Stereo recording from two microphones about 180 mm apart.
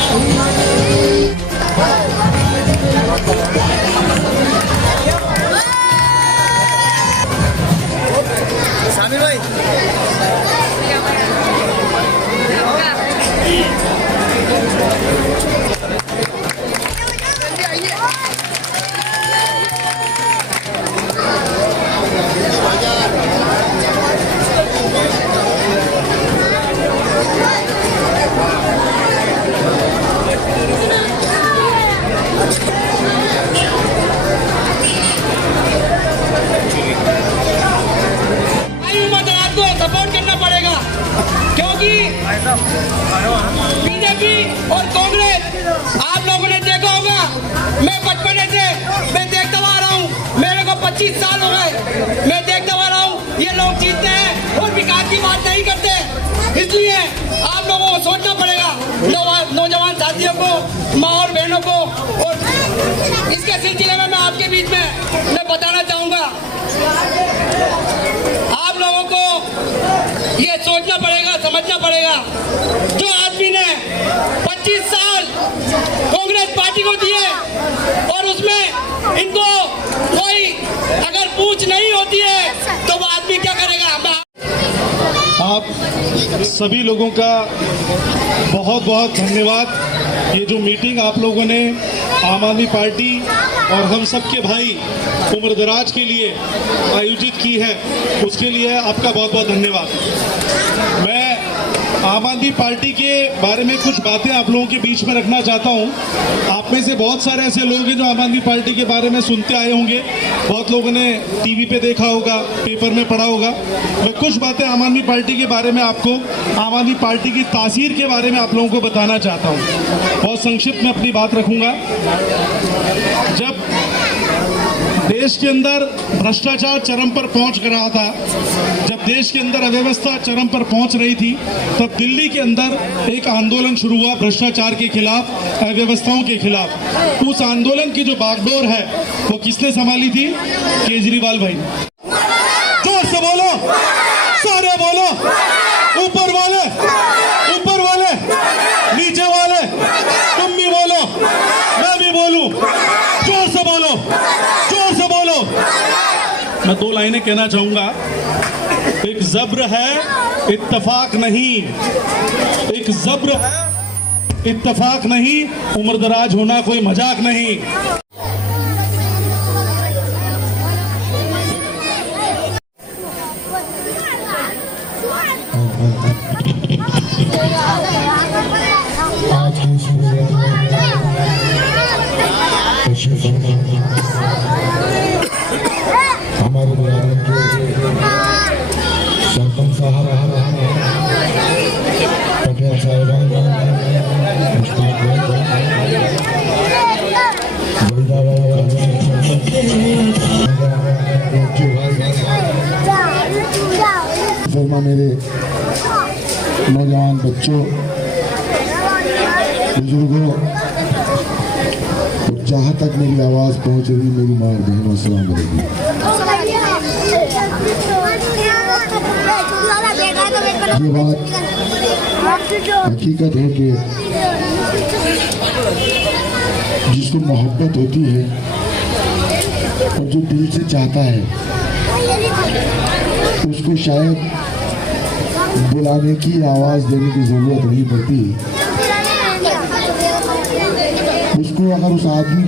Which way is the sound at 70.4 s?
25° left (ahead or behind).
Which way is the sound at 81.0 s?
25° left (ahead or behind).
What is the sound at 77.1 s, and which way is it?
Hubbub, 30° left (ahead or behind).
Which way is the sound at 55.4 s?
25° left (ahead or behind).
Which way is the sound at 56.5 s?
25° left (ahead or behind).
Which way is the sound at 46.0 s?
25° left (ahead or behind).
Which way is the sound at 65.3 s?
25° left (ahead or behind).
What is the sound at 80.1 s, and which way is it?
Chatter, 25° left (ahead or behind).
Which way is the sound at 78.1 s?
30° left (ahead or behind).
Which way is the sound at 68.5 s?
25° left (ahead or behind).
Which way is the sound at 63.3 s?
25° left (ahead or behind).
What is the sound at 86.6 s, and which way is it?
A man's voice, 15° left (ahead or behind).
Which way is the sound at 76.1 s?
25° left (ahead or behind).